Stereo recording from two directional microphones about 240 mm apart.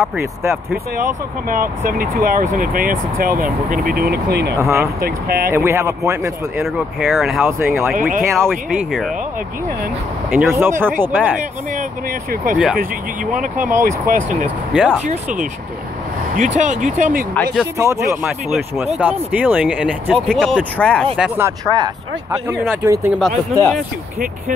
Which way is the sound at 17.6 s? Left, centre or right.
Centre.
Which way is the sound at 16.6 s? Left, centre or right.
Right.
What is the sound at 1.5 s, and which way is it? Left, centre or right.
Speech, right.